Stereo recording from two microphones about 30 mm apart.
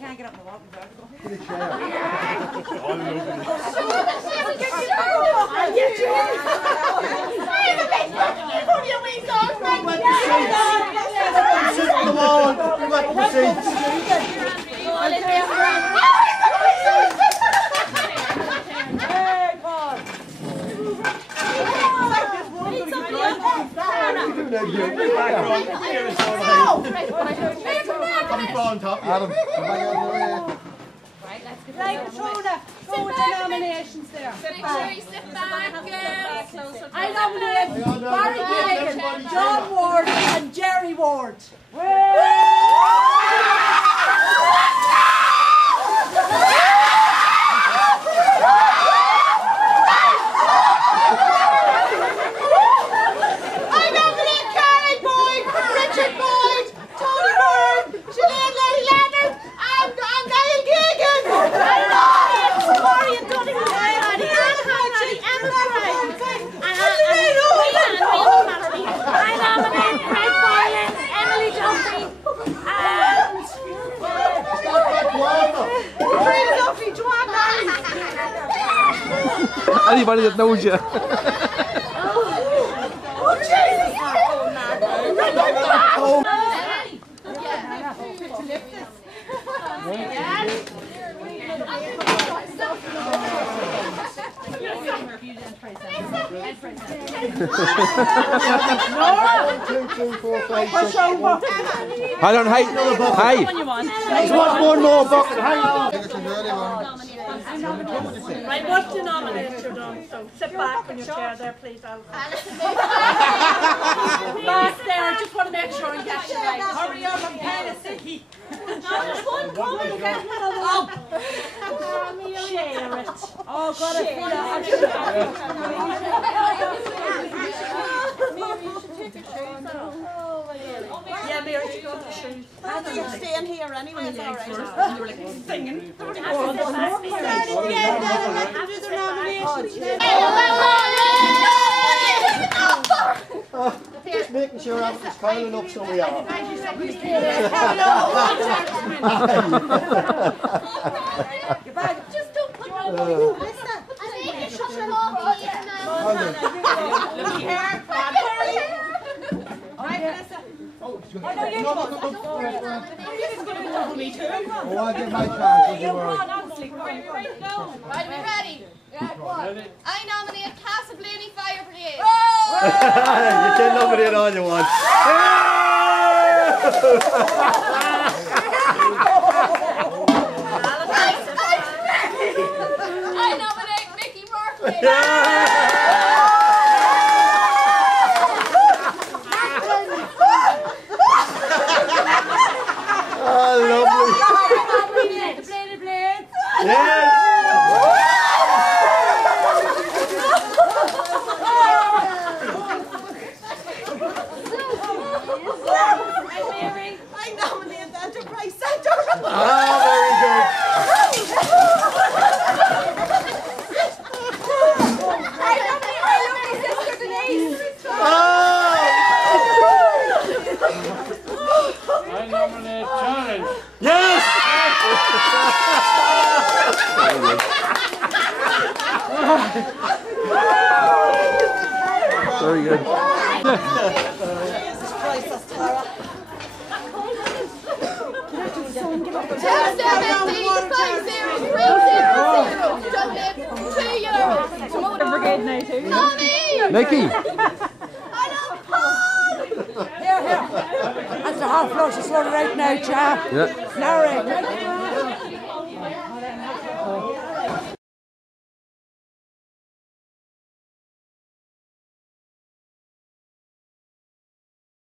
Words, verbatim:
Can't get up my walking dog. Get a chair. I'll get you. Sit on the wall and go back to the seats. Hey, Paul. On top, Adam. Right, let's get right, throw the, throw the nominations there. Sit back. Sit back, girls. I nominate Barry Gagan, John Ward and Jerry Ward. Anybody that knows you. Oh, Jesus! Oh, I don't hate. Hey, there's one more more bucket. Hang on. Right, what's the nomination done? So sit back in your chair there, please, Alison. Back there, I just want to make sure you get it right. Hurry up, I'm kind of sicky. There's one coming, get another one. Share it. Oh, God, I feel it. Mary, you should take your shoes off. Yeah, Mary, you got the shoes. You're staying here anyway, it's alright. You were like singing. Do the nominations. Just making sure everything's piling up so we are. Just don't put no more. Listen, I think you should shut off. Oh, no, you go. Oh, me too. Oh, I get my chance. Don't worry. Right, are we ready? Yeah, I nominate Castleblaney Fire Brigade. Oh! You can nominate all you want. I nominate Mickey Markley. Very good. Jesus Christ, that's Tara. Brigade now too. Nikki. I love Paul. Here, here. That's the half flush. It's sort of right now, chap. Yeah. Narrate.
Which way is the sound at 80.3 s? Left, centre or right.
Centre.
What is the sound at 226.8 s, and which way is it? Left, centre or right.
Speech, centre.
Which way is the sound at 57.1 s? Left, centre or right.
Centre.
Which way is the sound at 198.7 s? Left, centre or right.
Centre.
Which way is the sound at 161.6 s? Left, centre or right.
Centre.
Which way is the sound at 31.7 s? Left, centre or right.
Centre.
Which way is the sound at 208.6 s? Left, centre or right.
Centre.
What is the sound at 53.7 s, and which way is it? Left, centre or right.
Children playing, centre.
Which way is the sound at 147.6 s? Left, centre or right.
Centre.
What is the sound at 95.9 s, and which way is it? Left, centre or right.
Speech, centre.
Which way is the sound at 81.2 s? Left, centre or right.
Centre.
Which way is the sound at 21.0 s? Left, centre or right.
Centre.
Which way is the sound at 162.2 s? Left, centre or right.
Centre.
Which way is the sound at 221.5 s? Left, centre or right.
Centre.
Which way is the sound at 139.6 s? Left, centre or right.
Centre.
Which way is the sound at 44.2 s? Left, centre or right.
Centre.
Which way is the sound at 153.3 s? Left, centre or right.
Centre.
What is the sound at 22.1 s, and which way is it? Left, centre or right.
Chatter, centre.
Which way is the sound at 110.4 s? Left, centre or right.
Centre.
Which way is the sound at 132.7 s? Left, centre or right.
Centre.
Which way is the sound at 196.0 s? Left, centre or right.
Centre.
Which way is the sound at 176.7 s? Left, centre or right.
Centre.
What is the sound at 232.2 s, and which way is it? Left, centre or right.
Speech, centre.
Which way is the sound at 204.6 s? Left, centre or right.
Centre.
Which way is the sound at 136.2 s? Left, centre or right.
Centre.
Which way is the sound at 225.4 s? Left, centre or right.
Centre.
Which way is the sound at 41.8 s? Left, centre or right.
Centre.